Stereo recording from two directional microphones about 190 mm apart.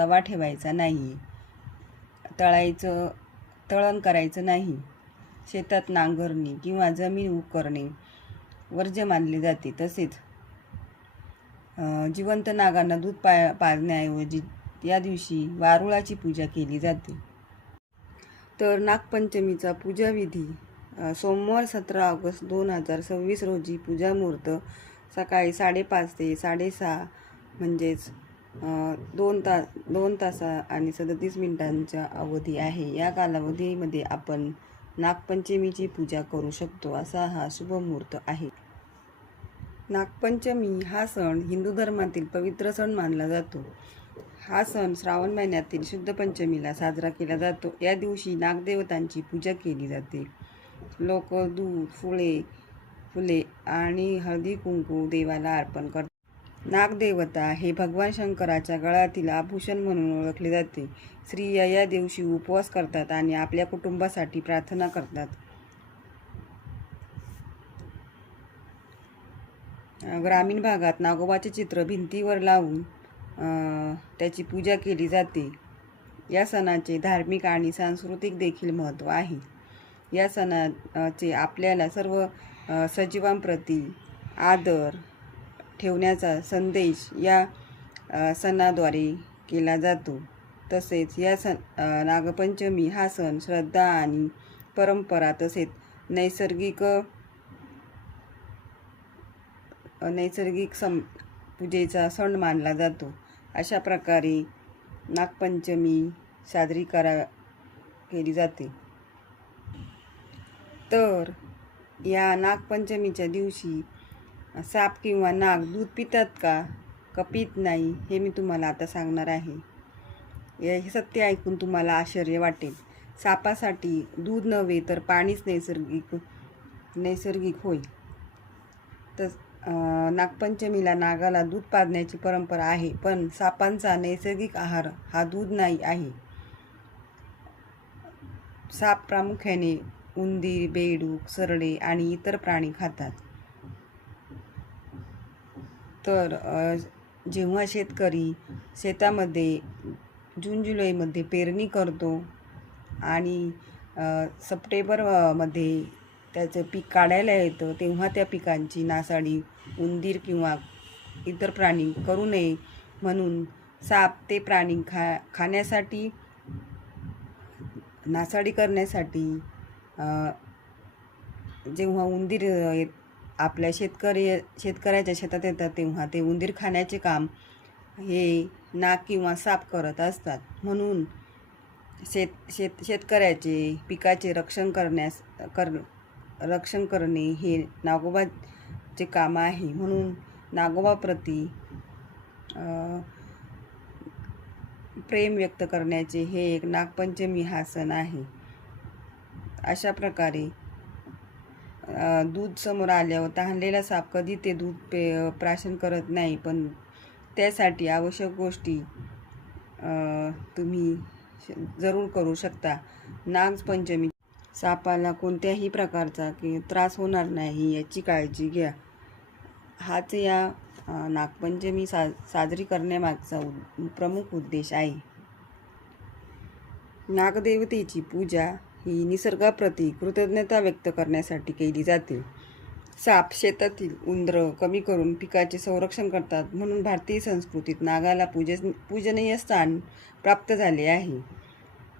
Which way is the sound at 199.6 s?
45° left (ahead or behind).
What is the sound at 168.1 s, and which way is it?
Speech, 40° left (ahead or behind).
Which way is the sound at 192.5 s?
40° left (ahead or behind).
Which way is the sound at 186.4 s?
40° left (ahead or behind).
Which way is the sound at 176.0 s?
40° left (ahead or behind).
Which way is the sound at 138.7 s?
45° left (ahead or behind).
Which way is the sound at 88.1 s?
45° left (ahead or behind).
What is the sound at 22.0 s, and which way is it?
A woman's voice, 45° left (ahead or behind).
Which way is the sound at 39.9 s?
40° left (ahead or behind).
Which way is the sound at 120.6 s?
45° left (ahead or behind).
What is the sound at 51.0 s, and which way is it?
Speech, 50° left (ahead or behind).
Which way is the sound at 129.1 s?
45° left (ahead or behind).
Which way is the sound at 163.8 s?
40° left (ahead or behind).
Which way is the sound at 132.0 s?
45° left (ahead or behind).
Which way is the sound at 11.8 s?
35° left (ahead or behind).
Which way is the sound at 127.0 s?
45° left (ahead or behind).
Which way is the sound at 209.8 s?
40° left (ahead or behind).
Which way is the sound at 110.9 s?
45° left (ahead or behind).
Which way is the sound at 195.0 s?
45° left (ahead or behind).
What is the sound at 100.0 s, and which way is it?
Speech, 40° left (ahead or behind).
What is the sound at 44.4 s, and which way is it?
Speech, 50° left (ahead or behind).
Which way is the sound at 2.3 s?
40° left (ahead or behind).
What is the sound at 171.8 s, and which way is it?
Speech, 40° left (ahead or behind).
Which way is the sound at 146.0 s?
35° left (ahead or behind).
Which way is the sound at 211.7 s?
40° left (ahead or behind).